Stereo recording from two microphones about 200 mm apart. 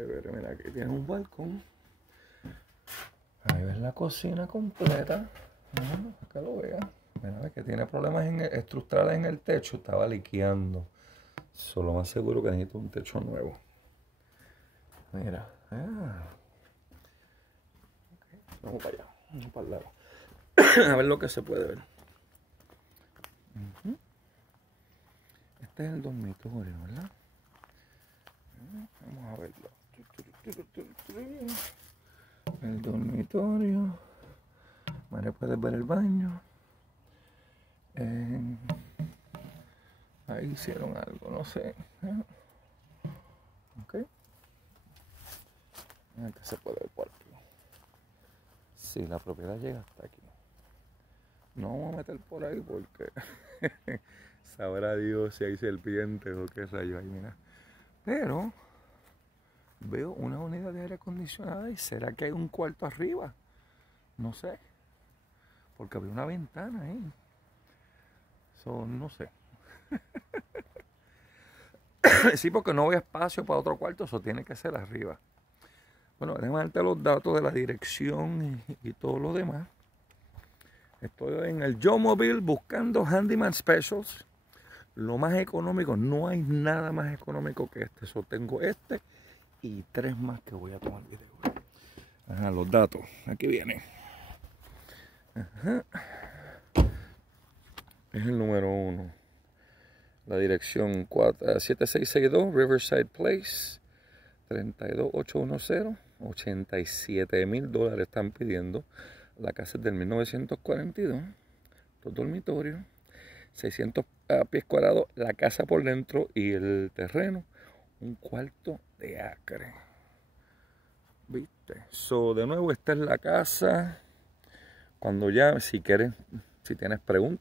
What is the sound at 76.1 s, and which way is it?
Speech, 20° left (ahead or behind).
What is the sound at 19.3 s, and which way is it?
Cough, 25° right (ahead or behind).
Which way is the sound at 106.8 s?
25° right (ahead or behind).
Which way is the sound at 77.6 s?
15° left (ahead or behind).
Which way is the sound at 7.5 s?
50° right (ahead or behind).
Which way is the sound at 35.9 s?
Centre (ahead or behind).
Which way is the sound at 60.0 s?
10° left (ahead or behind).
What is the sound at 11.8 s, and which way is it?
Speech, 35° right (ahead or behind).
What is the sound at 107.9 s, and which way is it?
Speech, 5° right (ahead or behind).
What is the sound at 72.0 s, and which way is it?
Cough, centre (ahead or behind).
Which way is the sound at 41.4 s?
55° right (ahead or behind).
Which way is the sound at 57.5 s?
20° left (ahead or behind).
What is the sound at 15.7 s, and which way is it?
Speech, 10° right (ahead or behind).